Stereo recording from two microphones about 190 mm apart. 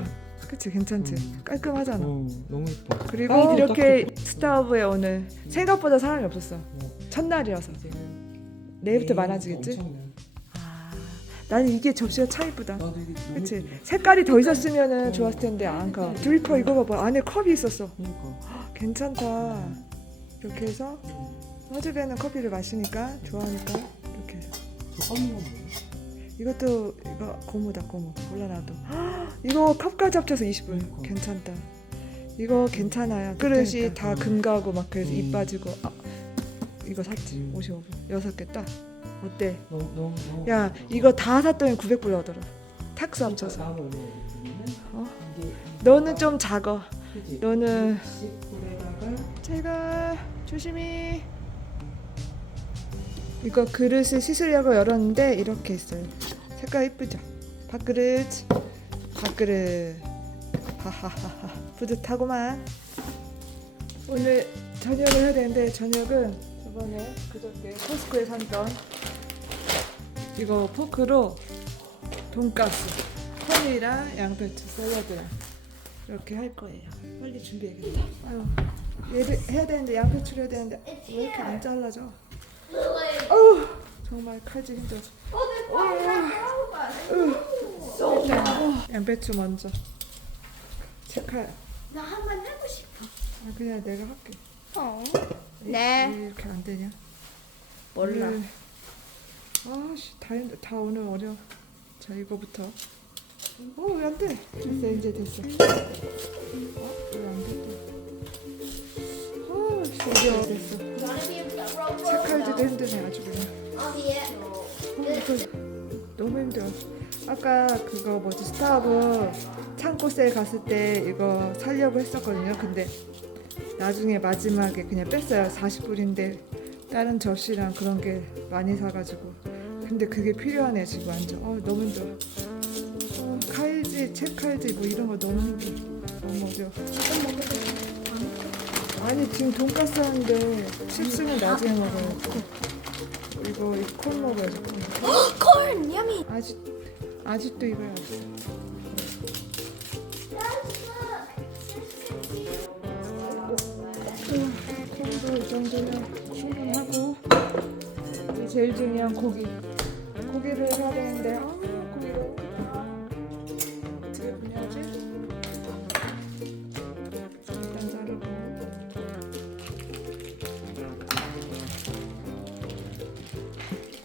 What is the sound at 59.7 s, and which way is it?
Speech, 20° right (ahead or behind).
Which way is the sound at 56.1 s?
20° right (ahead or behind).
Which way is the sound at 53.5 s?
20° right (ahead or behind).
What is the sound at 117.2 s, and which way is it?
Speech, 75° right (ahead or behind).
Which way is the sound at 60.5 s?
15° right (ahead or behind).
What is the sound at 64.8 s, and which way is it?
Chopping, 65° right (ahead or behind).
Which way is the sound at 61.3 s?
15° right (ahead or behind).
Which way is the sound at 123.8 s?
70° right (ahead or behind).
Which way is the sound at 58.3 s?
20° right (ahead or behind).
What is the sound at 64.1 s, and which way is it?
Speech, 35° right (ahead or behind).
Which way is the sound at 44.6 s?
Centre (ahead or behind).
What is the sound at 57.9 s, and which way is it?
Speech, 15° right (ahead or behind).